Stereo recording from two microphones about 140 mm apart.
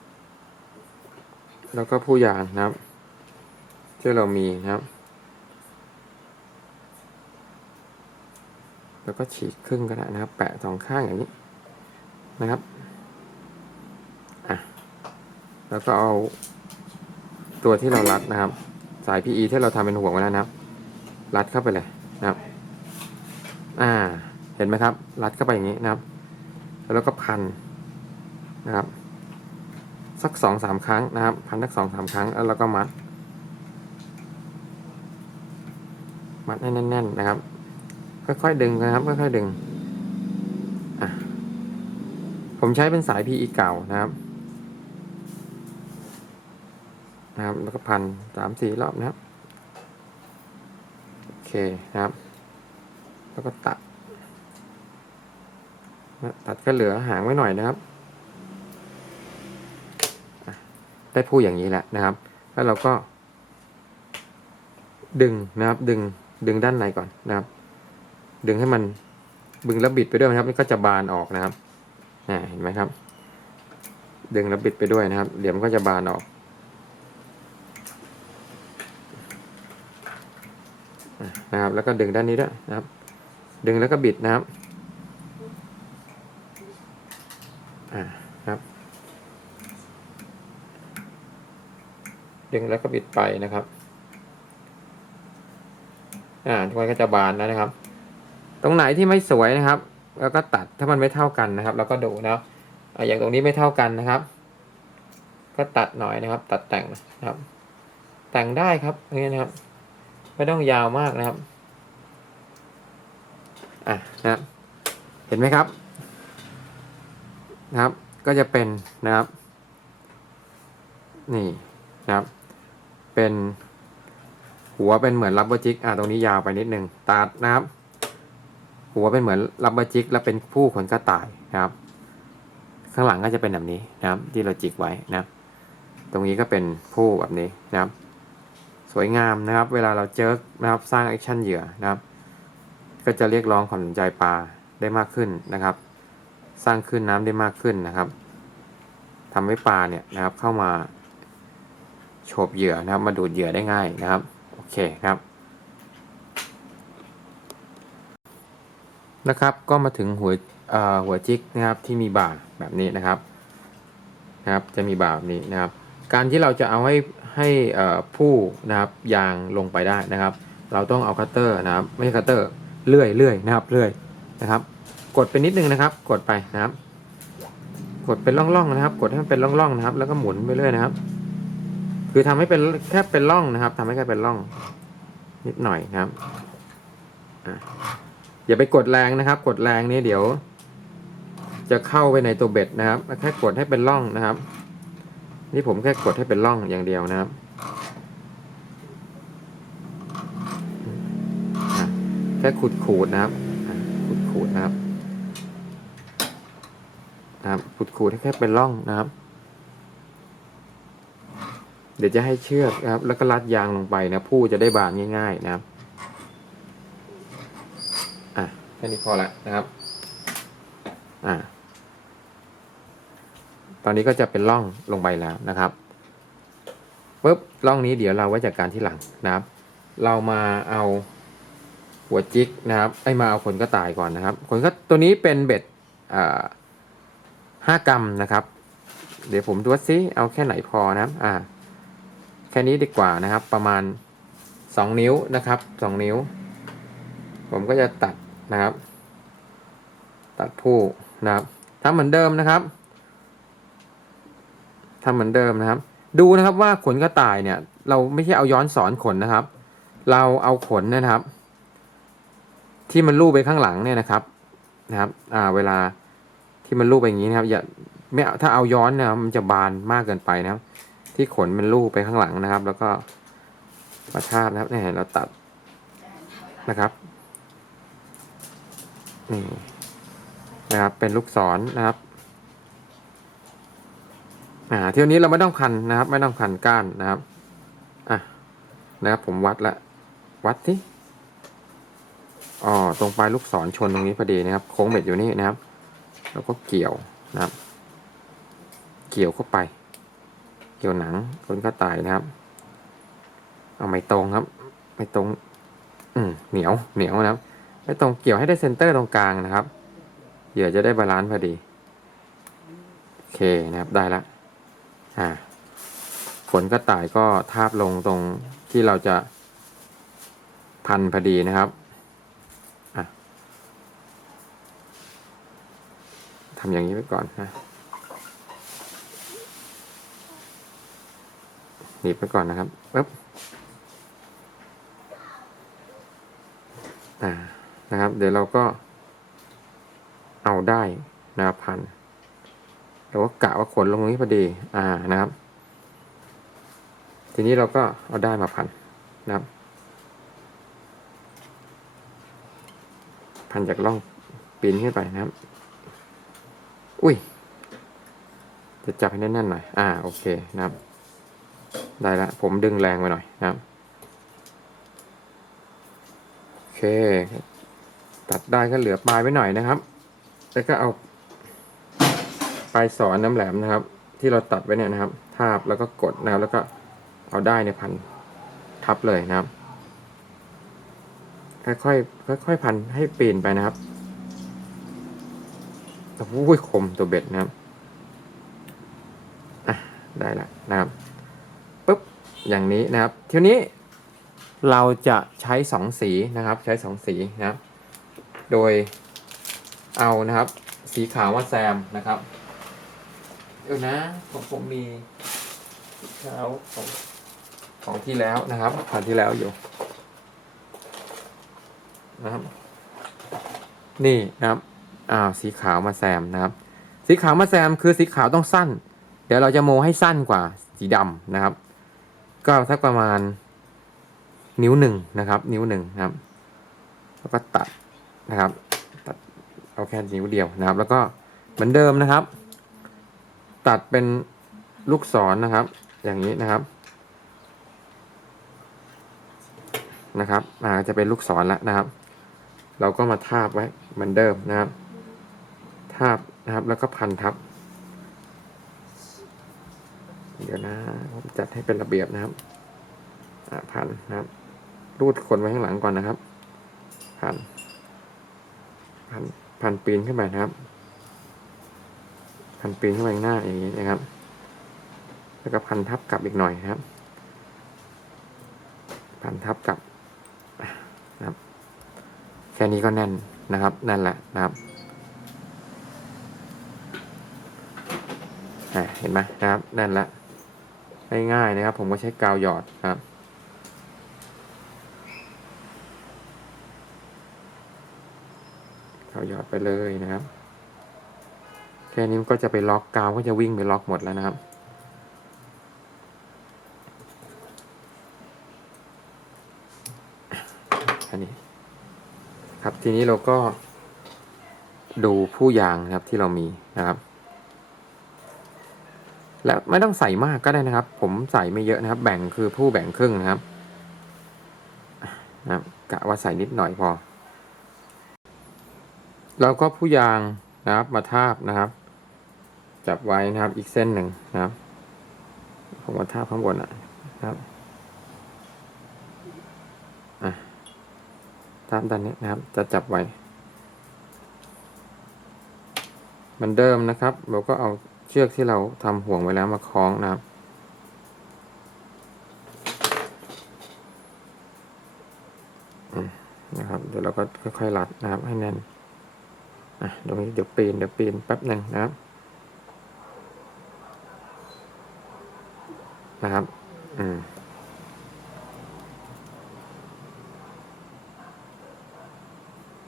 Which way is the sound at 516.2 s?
25° right (ahead or behind).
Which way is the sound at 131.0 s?
40° right (ahead or behind).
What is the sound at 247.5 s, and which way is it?
Speech, 30° right (ahead or behind).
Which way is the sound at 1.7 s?
30° right (ahead or behind).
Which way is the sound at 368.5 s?
25° right (ahead or behind).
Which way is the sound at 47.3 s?
25° right (ahead or behind).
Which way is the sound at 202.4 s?
20° right (ahead or behind).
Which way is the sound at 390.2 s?
25° right (ahead or behind).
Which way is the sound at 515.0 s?
25° right (ahead or behind).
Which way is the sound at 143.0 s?
20° right (ahead or behind).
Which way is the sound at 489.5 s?
25° right (ahead or behind).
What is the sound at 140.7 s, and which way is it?
Speech, 20° right (ahead or behind).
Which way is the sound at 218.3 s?
30° right (ahead or behind).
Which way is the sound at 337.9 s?
25° right (ahead or behind).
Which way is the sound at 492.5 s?
25° right (ahead or behind).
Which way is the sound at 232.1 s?
30° right (ahead or behind).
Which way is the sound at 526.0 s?
40° right (ahead or behind).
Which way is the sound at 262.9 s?
30° right (ahead or behind).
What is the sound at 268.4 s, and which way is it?
Speech, 35° right (ahead or behind).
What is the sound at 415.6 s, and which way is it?
Speech, 25° right (ahead or behind).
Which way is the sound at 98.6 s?
25° right (ahead or behind).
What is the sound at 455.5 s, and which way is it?
Speech, 30° right (ahead or behind).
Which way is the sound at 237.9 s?
30° right (ahead or behind).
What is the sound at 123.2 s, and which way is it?
Speech, 25° right (ahead or behind).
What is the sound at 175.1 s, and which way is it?
Speech, 25° right (ahead or behind).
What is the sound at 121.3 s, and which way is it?
Speech, 20° right (ahead or behind).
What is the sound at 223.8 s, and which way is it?
Speech, 25° right (ahead or behind).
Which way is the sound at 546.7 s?
40° right (ahead or behind).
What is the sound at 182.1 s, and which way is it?
Speech, 20° right (ahead or behind).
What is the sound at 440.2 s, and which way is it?
Speech, 25° right (ahead or behind).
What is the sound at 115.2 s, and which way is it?
Speech, 20° right (ahead or behind).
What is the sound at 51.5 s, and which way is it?
Speech, 25° right (ahead or behind).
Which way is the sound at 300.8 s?
25° right (ahead or behind).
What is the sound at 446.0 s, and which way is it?
Speech, 25° right (ahead or behind).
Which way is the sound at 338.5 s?
25° right (ahead or behind).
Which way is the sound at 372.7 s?
20° right (ahead or behind).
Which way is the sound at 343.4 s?
25° right (ahead or behind).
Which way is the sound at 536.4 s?
25° right (ahead or behind).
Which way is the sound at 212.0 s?
25° right (ahead or behind).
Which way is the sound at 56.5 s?
25° right (ahead or behind).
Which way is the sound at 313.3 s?
20° right (ahead or behind).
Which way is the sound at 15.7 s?
30° right (ahead or behind).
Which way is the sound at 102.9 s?
Centre (ahead or behind).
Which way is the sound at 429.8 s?
30° right (ahead or behind).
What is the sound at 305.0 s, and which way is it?
Speech, 20° right (ahead or behind).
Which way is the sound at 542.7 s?
Centre (ahead or behind).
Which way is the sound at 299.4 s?
30° right (ahead or behind).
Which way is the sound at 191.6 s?
25° right (ahead or behind).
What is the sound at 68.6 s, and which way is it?
Speech, 25° right (ahead or behind).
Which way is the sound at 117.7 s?
20° right (ahead or behind).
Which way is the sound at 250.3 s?
25° right (ahead or behind).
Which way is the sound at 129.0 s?
25° right (ahead or behind).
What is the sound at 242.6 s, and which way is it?
Speech, 25° right (ahead or behind).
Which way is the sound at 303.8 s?
25° right (ahead or behind).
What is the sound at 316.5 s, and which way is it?
Speech, 25° right (ahead or behind).